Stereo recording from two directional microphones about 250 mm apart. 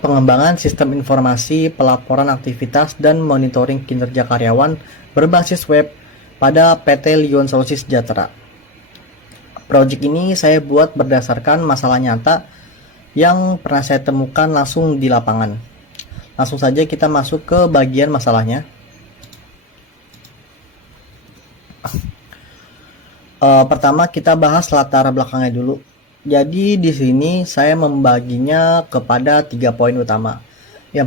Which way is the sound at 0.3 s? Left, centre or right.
Left.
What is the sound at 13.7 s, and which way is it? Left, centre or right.
Speech, left.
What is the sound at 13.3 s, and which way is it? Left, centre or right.
Speech, left.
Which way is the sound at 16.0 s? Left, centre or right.
Left.